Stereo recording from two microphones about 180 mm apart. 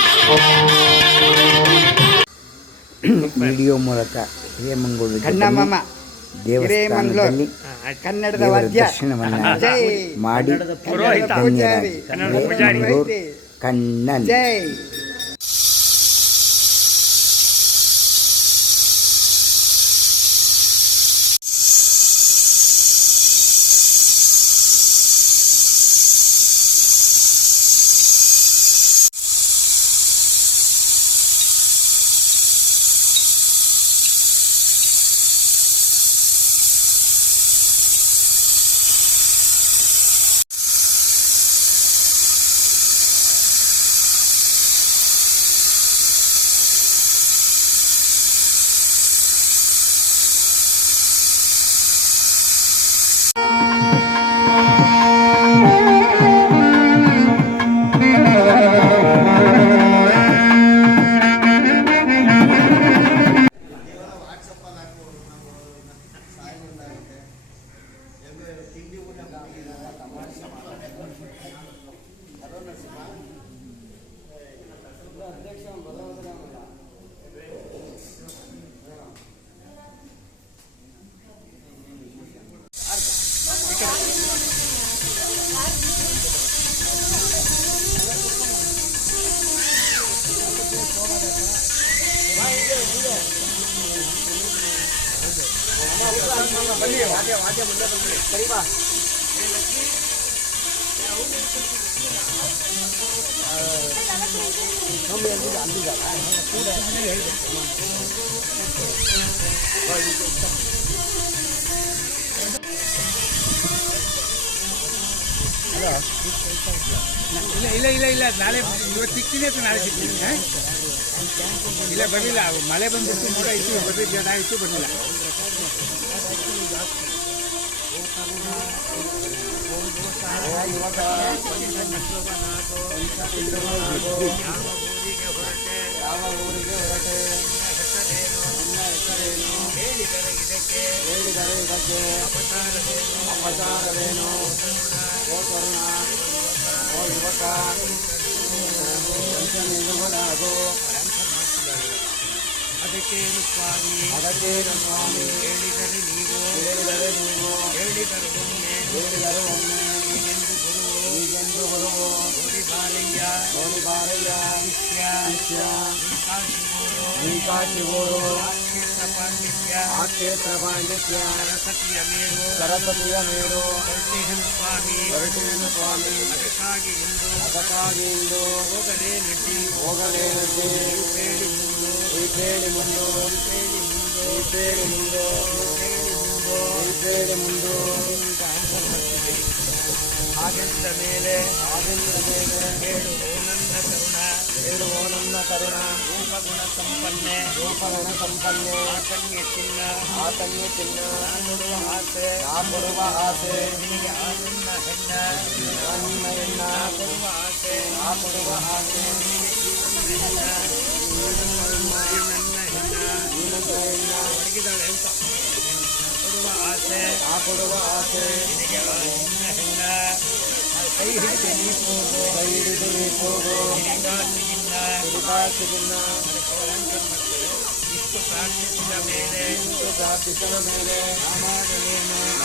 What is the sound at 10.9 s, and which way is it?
A man's voice, 10° right (ahead or behind).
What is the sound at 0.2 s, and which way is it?
Music, 45° left (ahead or behind).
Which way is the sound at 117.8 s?
65° left (ahead or behind).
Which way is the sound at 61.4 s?
50° right (ahead or behind).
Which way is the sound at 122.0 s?
65° left (ahead or behind).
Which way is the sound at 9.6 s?
10° left (ahead or behind).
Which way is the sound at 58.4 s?
30° right (ahead or behind).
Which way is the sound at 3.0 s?
10° left (ahead or behind).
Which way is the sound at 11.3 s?
15° left (ahead or behind).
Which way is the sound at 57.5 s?
50° right (ahead or behind).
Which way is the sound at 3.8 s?
15° left (ahead or behind).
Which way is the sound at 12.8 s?
10° left (ahead or behind).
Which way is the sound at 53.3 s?
20° right (ahead or behind).